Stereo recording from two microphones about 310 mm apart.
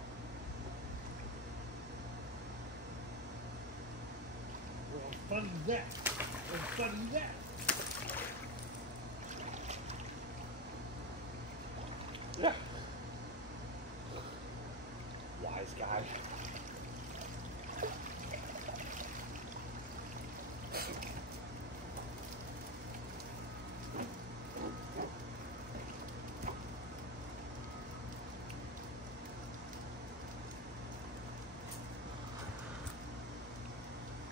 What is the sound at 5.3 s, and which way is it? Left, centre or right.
Speech, right.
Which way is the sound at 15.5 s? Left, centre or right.
Right.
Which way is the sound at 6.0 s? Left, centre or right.
Centre.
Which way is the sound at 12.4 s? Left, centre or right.
Centre.